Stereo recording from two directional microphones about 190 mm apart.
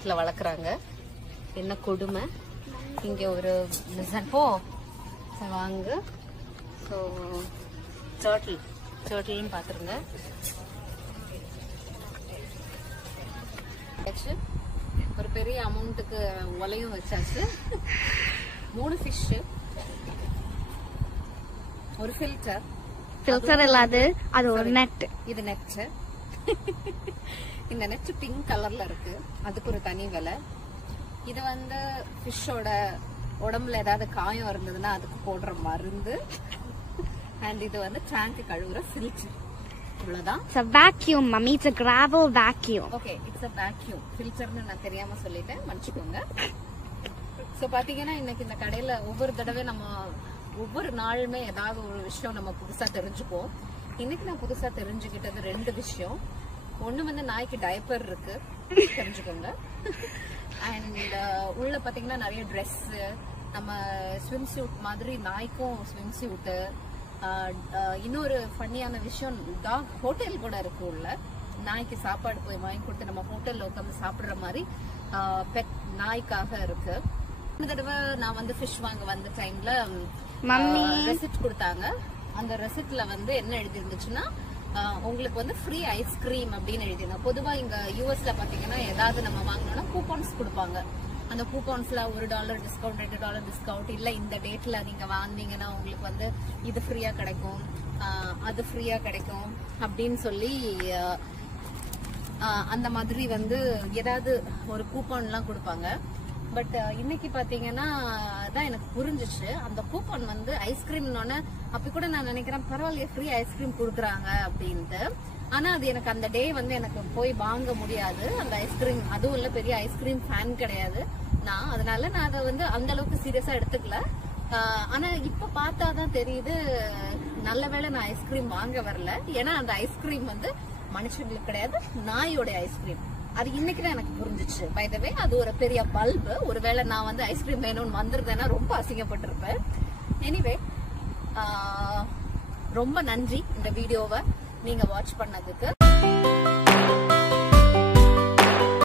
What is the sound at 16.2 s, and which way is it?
Speech, 5° left (ahead or behind).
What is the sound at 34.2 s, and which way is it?
A woman's voice, 5° left (ahead or behind).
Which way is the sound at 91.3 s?
5° left (ahead or behind).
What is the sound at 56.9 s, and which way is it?
Speech, centre (ahead or behind).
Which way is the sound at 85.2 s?
Centre (ahead or behind).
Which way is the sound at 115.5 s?
5° left (ahead or behind).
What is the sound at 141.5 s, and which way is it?
Speech, 5° left (ahead or behind).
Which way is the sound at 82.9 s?
Centre (ahead or behind).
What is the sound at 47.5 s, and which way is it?
Speech, 5° left (ahead or behind).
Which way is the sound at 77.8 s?
5° left (ahead or behind).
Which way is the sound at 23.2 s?
10° left (ahead or behind).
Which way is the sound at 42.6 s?
10° left (ahead or behind).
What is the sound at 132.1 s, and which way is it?
A woman's voice, 5° left (ahead or behind).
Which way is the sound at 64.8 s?
5° left (ahead or behind).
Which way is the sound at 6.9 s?
15° left (ahead or behind).